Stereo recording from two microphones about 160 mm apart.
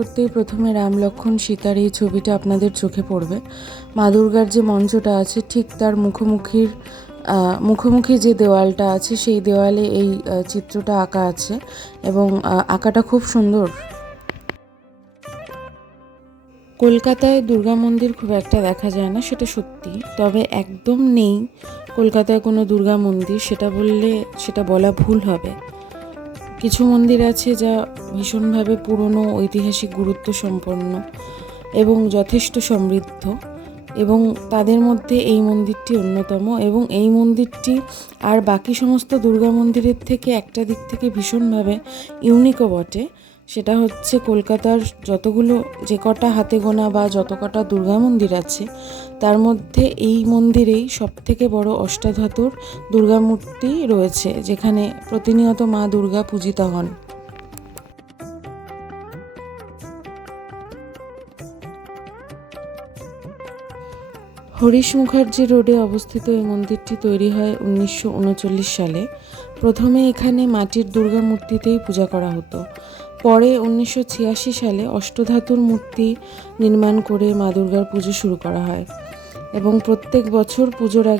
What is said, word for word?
করতেই প্রথমে রাম লক্ষ্মণ সীতার এই ছবিটা আপনাদের চোখে পড়বে। মা দুর্গার যে মঞ্চটা আছে ঠিক তার মুখোমুখির মুখোমুখি যে দেওয়ালটা আছে সেই দেওয়ালে এই চিত্রটা আঁকা আছে এবং আঁকাটা খুব সুন্দর। কলকাতায় দুর্গা মন্দির খুব একটা দেখা যায় না, সেটা সত্যি, তবে একদম নেই কলকাতায় কোনো দুর্গা মন্দির সেটা বললে সেটা বলা ভুল হবে। কিছু মন্দির আছে যা ভীষণভাবে পুরনো, ঐতিহাসিক গুরুত্ব সম্পন্ন এবং যথেষ্ট সমৃদ্ধ, এবং তাদের মধ্যে এই মন্দিরটি অন্যতম। এবং এই মন্দিরটি আর বাকি সমস্ত দুর্গা মন্দিরের থেকে একটা দিক থেকে ভীষণভাবে ইউনিকও বটে। সেটা হচ্ছে কলকাতার যতগুলো যে কটা হাতে গোনা বা যত কটা দুর্গা মন্দির আছে তার মধ্যে এই মন্দিরেই সব থেকে বড় অষ্টাধাতুর দুর্গা মূর্তি রয়েছে, যেখানে প্রতিনিয়ত মা দুর্গা পূজিতা হন। হরিশ মুখার্জি রোডে অবস্থিত এই মন্দিরটি তৈরি হয় উনিশশো উনচল্লিশ সালে। প্রথমে এখানে মাটির দুর্গা মূর্তিতেই পূজা করা হতো। পরে উনিশশো ছিয়াশি সালে অষ্টধাতুর মূর্তি নির্মাণ করে মা দুর্গার পুজো শুরু করা হয় এবং প্রত্যেক বছর পুজোর আগে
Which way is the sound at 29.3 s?
40° right (ahead or behind).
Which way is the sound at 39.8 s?
50° right (ahead or behind).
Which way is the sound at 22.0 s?
45° right (ahead or behind).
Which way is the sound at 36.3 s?
40° right (ahead or behind).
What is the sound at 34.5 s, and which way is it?
Speech, 45° right (ahead or behind).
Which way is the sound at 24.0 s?
50° right (ahead or behind).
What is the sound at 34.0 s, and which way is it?
Speech, 35° right (ahead or behind).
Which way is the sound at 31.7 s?
45° right (ahead or behind).